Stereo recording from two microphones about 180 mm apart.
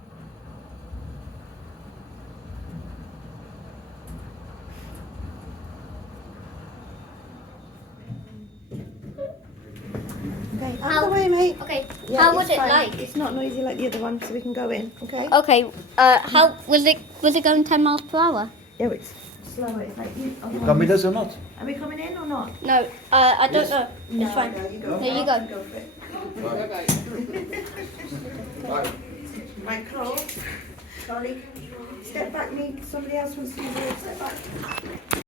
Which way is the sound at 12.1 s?
25° right (ahead or behind).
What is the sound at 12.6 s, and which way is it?
A woman's voice, 40° right (ahead or behind).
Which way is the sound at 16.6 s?
50° right (ahead or behind).